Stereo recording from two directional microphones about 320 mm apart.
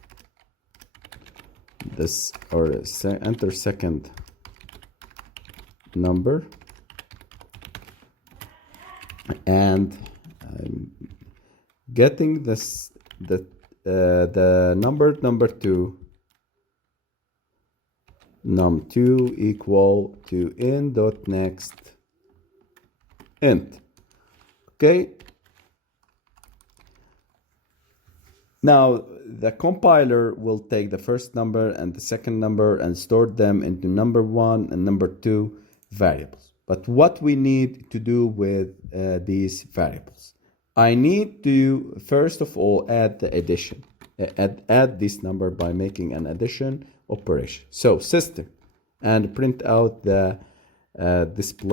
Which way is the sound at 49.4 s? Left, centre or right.
Left.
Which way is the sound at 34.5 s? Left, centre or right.
Left.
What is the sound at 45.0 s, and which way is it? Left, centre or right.
Speech, left.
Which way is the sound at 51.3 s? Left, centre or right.
Left.